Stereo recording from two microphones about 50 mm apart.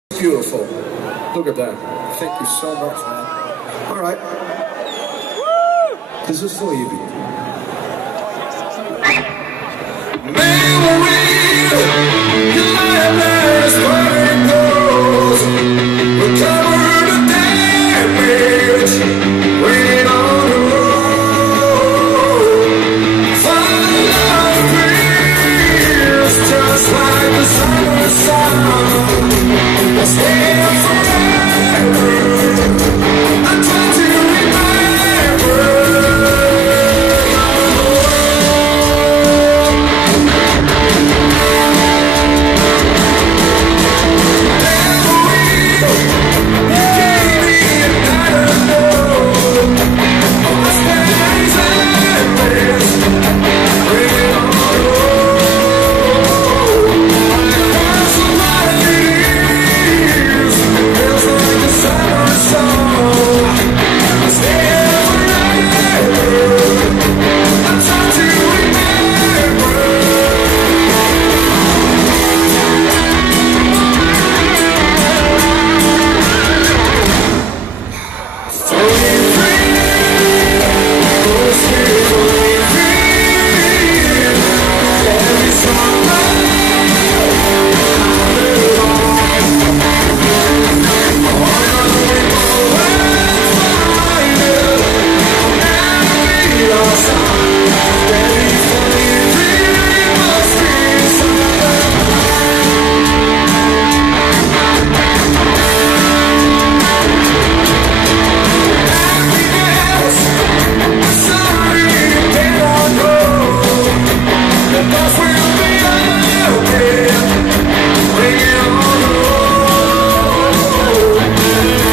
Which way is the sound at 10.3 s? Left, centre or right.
Right.